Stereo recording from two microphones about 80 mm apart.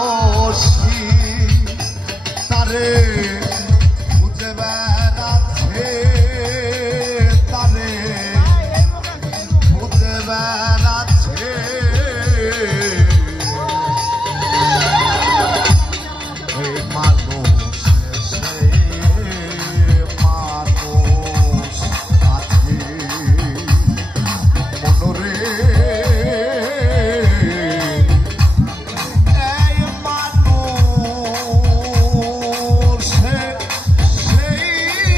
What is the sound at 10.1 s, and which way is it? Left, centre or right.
Music, centre.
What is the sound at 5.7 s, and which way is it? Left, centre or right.
Music, centre.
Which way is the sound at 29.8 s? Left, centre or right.
Right.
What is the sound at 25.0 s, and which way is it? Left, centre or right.
Music, centre.